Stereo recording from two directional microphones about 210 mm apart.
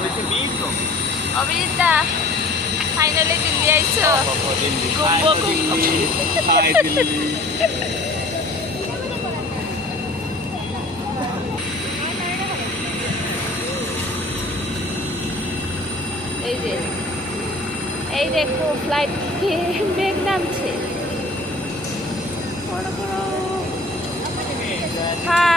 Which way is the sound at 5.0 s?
25° right (ahead or behind).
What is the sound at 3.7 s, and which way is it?
Speech, 15° right (ahead or behind).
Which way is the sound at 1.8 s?
5° right (ahead or behind).